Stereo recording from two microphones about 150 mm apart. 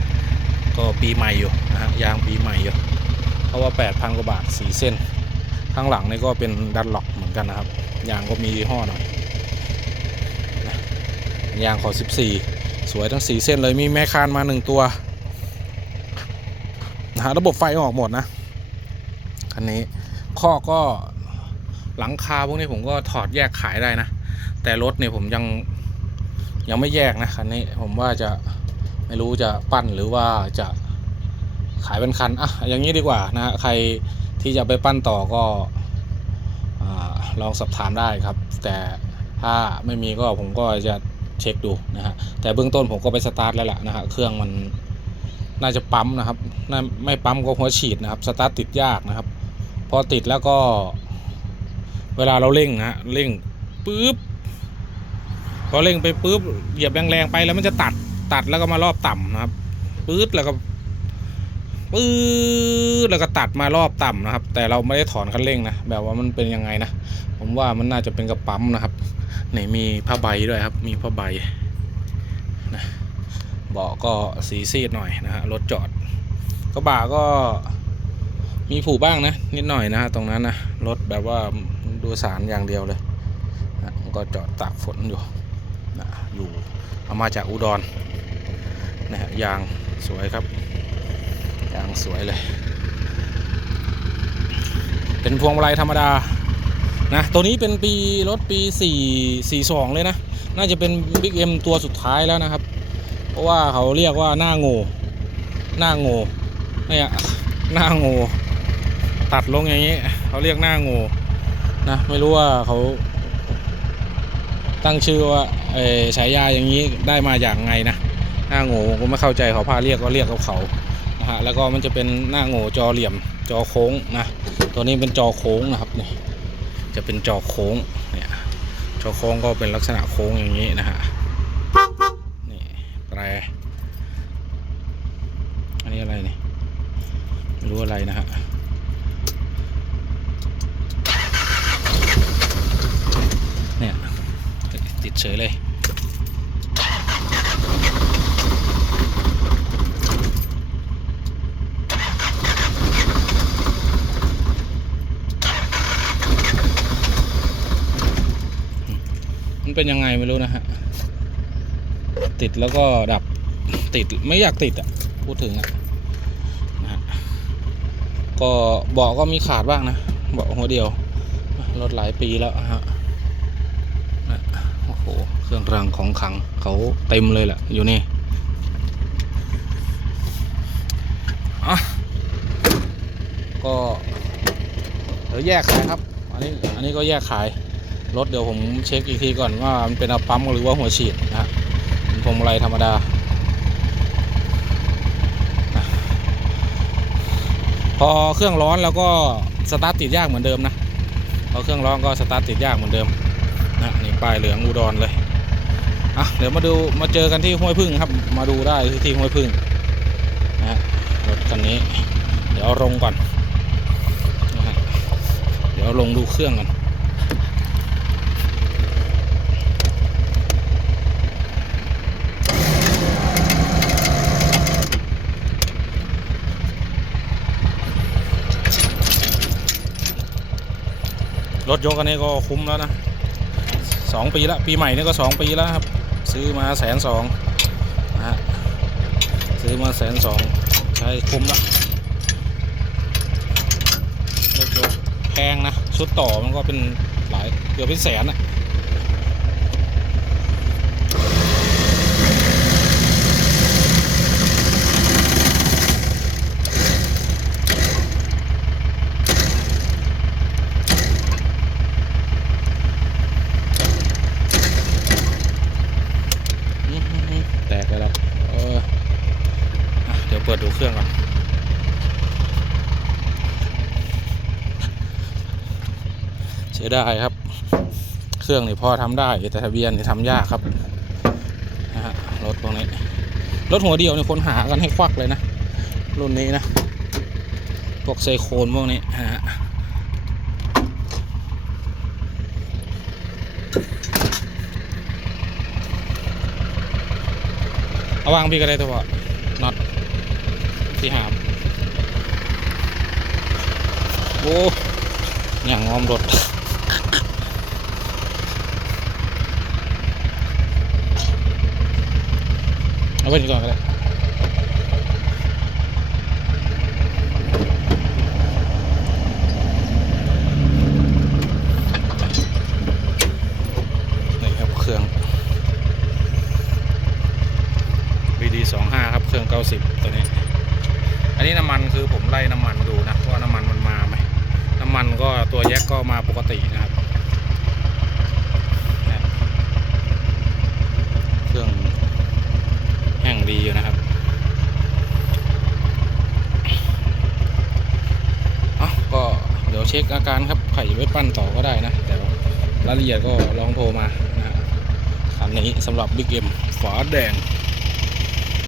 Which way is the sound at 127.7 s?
35° right (ahead or behind).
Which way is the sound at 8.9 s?
90° right.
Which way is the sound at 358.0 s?
65° right (ahead or behind).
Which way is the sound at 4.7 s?
25° right (ahead or behind).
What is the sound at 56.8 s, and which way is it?
Speech, centre (ahead or behind).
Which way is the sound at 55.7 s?
15° right (ahead or behind).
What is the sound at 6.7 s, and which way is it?
Speech, 20° right (ahead or behind).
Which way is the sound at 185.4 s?
50° right (ahead or behind).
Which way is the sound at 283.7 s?
45° right (ahead or behind).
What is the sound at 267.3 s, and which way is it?
Vehicle, 90° right.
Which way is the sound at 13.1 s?
35° right (ahead or behind).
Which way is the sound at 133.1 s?
45° right (ahead or behind).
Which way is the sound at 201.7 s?
20° right (ahead or behind).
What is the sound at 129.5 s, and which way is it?
Speech, 25° right (ahead or behind).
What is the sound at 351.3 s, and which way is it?
Speech, 80° right.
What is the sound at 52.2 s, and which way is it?
Speech, 45° right (ahead or behind).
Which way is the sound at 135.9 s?
45° right (ahead or behind).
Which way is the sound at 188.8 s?
35° right (ahead or behind).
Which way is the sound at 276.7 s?
35° right (ahead or behind).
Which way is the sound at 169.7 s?
45° right (ahead or behind).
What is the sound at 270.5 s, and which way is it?
Speech, 20° right (ahead or behind).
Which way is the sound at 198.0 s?
35° right (ahead or behind).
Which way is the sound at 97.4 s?
40° right (ahead or behind).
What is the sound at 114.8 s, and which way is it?
Speech, 55° right (ahead or behind).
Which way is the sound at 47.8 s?
35° right (ahead or behind).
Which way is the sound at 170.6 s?
55° right (ahead or behind).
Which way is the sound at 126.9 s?
30° right (ahead or behind).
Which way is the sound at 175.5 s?
50° right (ahead or behind).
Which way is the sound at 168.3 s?
65° right (ahead or behind).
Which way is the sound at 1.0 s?
20° right (ahead or behind).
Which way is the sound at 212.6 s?
25° right (ahead or behind).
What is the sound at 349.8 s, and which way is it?
Speech, 35° right (ahead or behind).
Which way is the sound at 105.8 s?
40° right (ahead or behind).